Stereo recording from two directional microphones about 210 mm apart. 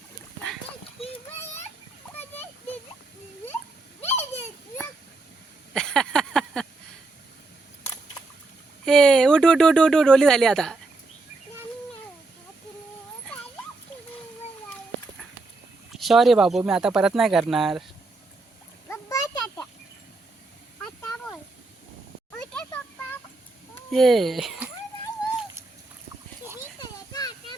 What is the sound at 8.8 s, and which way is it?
Speech, 5° left (ahead or behind).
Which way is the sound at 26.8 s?
20° left (ahead or behind).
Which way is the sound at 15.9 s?
Centre (ahead or behind).